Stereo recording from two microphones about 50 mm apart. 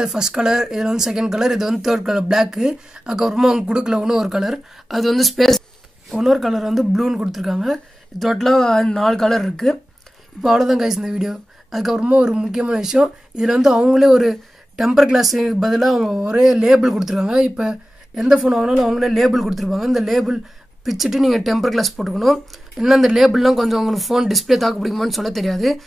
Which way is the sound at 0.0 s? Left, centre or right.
Centre.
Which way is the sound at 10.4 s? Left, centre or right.
Centre.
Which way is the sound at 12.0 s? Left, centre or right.
Centre.